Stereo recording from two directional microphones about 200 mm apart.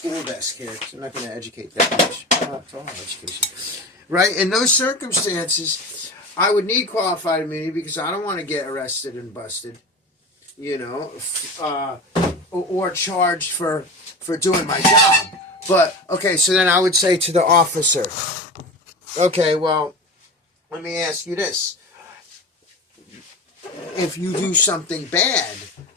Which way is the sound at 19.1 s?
30° right (ahead or behind).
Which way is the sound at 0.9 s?
15° right (ahead or behind).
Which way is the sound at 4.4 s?
5° left (ahead or behind).